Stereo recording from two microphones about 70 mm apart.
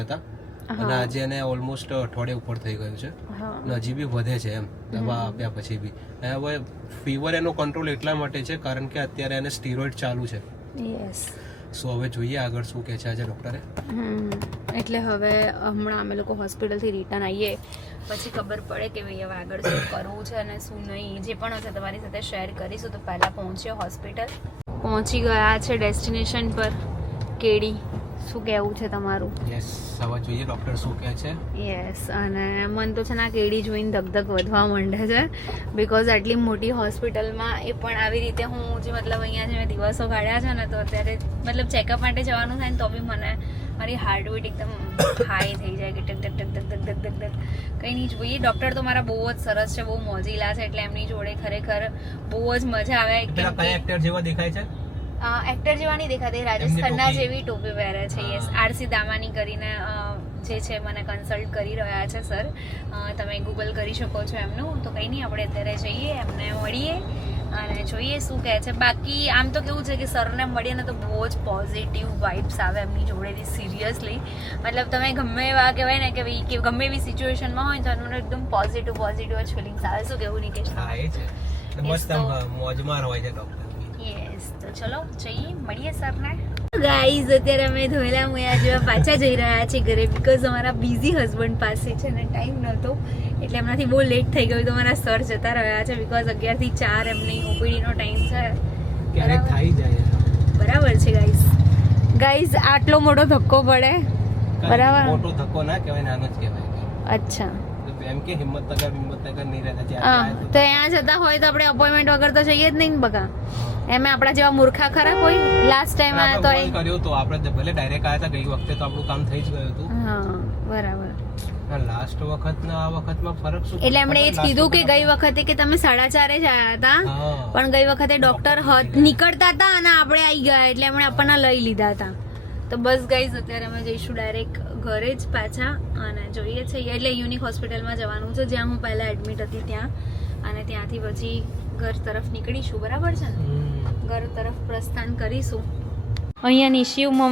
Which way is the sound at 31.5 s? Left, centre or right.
Left.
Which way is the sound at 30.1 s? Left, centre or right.
Centre.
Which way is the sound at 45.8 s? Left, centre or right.
Centre.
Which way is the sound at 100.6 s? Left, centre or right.
Centre.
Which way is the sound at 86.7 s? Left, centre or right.
Centre.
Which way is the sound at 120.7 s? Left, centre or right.
Left.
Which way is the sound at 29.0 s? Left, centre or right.
Left.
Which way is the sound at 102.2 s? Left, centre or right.
Left.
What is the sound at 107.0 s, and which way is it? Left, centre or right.
A woman's voice, left.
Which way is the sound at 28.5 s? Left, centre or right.
Left.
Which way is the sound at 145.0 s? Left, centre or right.
Centre.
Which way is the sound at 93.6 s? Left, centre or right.
Centre.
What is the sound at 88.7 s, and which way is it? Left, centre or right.
Speech, left.